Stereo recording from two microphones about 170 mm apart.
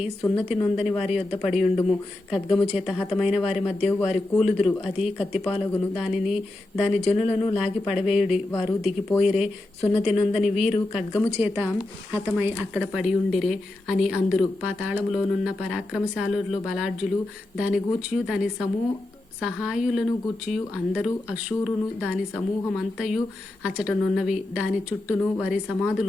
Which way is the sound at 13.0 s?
5° right (ahead or behind).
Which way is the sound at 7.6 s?
5° right (ahead or behind).